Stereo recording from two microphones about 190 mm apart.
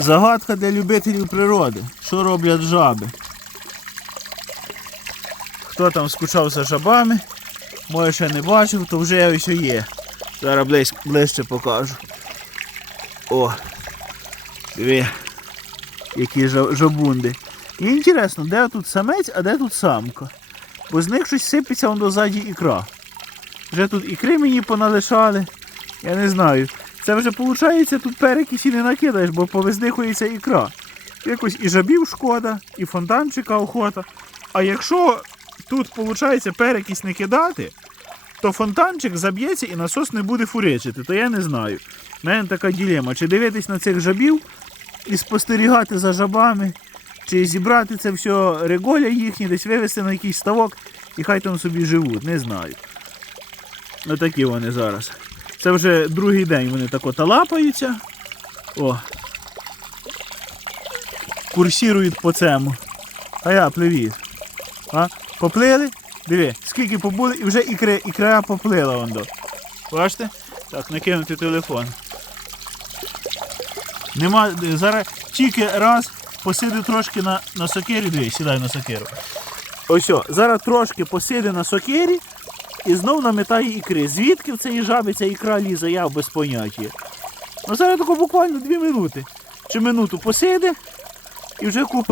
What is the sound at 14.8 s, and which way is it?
Speech, 5° right (ahead or behind).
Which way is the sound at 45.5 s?
20° left (ahead or behind).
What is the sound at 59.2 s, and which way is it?
Water, 25° right (ahead or behind).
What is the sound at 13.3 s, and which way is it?
Speech, 15° right (ahead or behind).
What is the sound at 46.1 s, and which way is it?
Speech, 20° left (ahead or behind).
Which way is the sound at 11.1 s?
20° right (ahead or behind).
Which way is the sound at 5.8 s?
20° left (ahead or behind).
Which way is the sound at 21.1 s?
15° left (ahead or behind).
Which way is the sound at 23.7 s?
5° left (ahead or behind).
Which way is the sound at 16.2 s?
20° left (ahead or behind).